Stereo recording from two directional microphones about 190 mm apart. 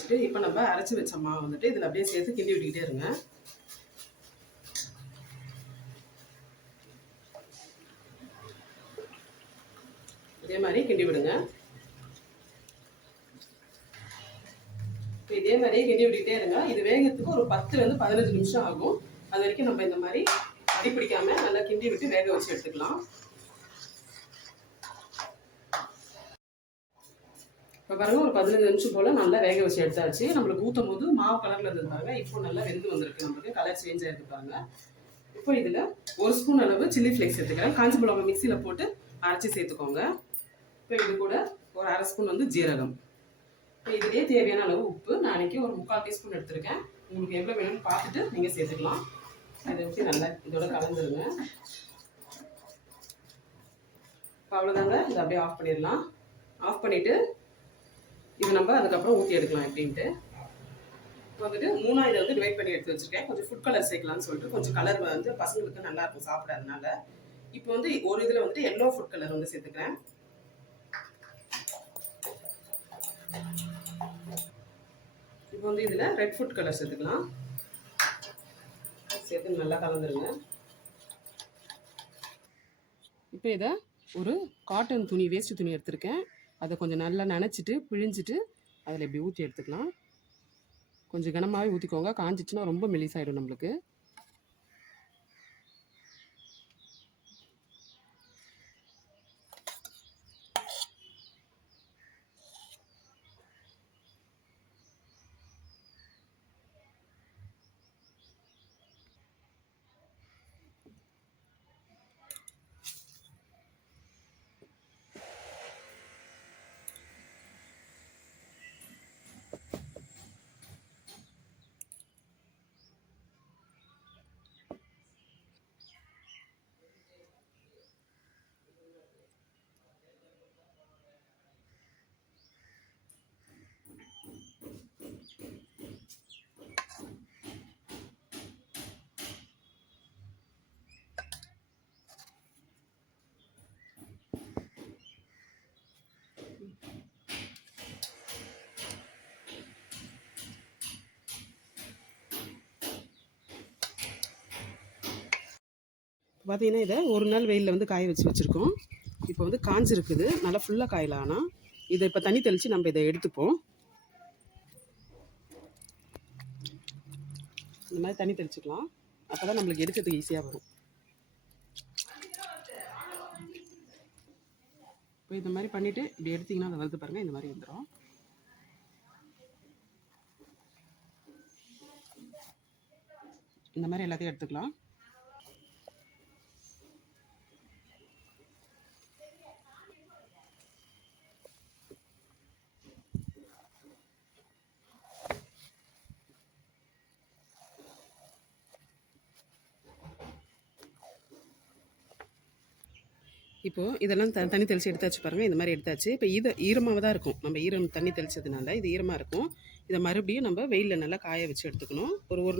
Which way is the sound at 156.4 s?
40° right (ahead or behind).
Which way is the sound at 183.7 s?
30° left (ahead or behind).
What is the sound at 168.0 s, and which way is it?
Speech, 45° right (ahead or behind).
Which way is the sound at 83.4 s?
30° right (ahead or behind).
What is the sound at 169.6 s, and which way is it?
Speech, 50° right (ahead or behind).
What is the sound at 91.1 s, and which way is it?
Speech, 35° right (ahead or behind).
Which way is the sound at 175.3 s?
25° left (ahead or behind).